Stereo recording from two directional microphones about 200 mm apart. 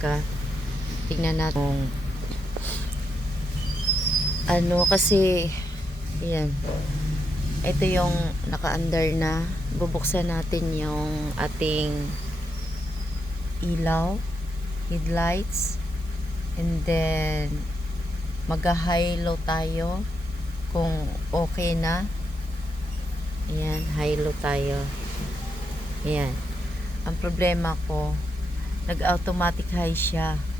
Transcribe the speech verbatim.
Tingnan natin ano kasi yan, ito yung naka-under na. Bubuksan natin yung ating ilaw, headlights, and then mag-high low tayo kung okay na. Ayan, high low tayo. Ayan, ang problema ko, nag-automatic high siya.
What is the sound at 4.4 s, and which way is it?
Speech, 5° left (ahead or behind).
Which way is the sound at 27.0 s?
10° left (ahead or behind).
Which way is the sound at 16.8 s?
15° left (ahead or behind).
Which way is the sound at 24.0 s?
5° right (ahead or behind).